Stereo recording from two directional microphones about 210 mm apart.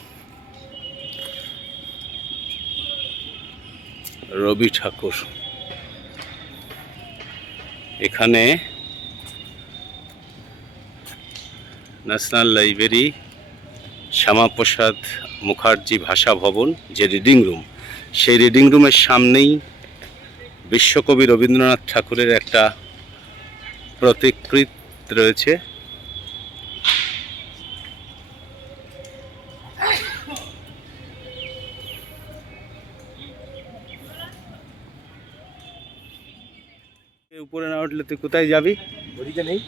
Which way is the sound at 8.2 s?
25° left (ahead or behind).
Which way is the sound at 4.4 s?
25° left (ahead or behind).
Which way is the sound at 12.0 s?
20° left (ahead or behind).